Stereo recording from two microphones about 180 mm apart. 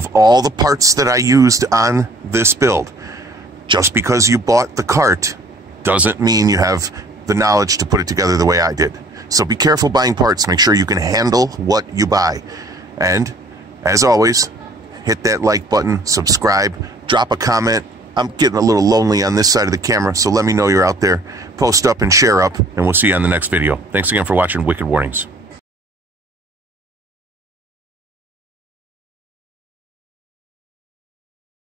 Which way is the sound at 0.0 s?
20° right (ahead or behind).